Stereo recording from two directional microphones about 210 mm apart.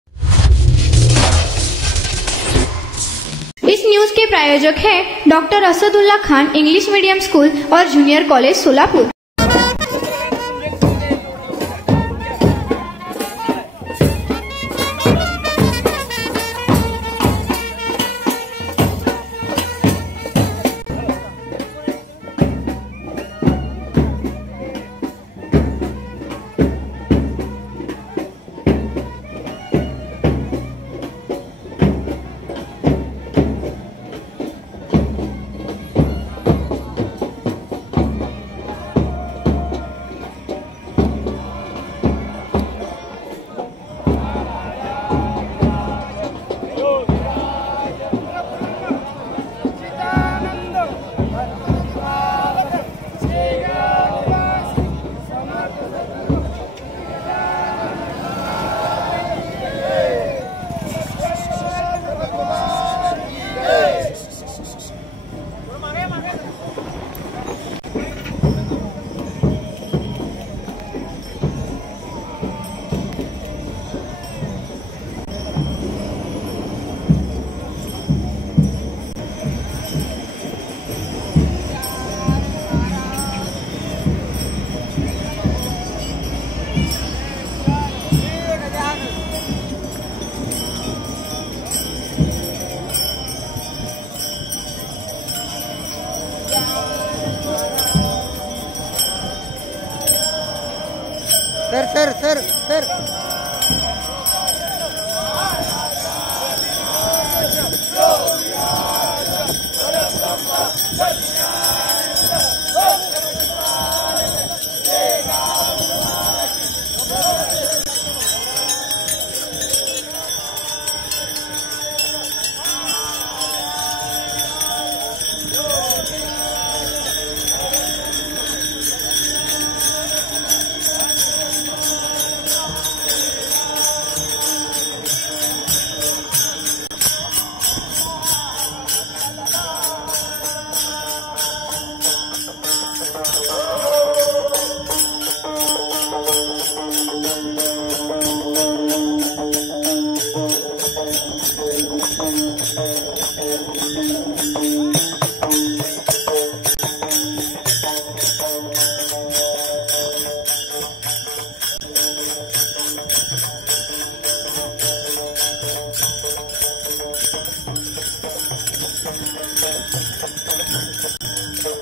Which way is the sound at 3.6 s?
Centre (ahead or behind).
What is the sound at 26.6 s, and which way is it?
Music, 55° left (ahead or behind).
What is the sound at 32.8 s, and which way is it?
Music, 35° left (ahead or behind).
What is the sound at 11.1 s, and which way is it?
Music, 15° right (ahead or behind).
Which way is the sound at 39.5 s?
25° left (ahead or behind).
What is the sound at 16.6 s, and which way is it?
Music, 10° left (ahead or behind).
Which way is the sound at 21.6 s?
45° left (ahead or behind).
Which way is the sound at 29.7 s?
40° left (ahead or behind).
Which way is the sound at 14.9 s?
5° right (ahead or behind).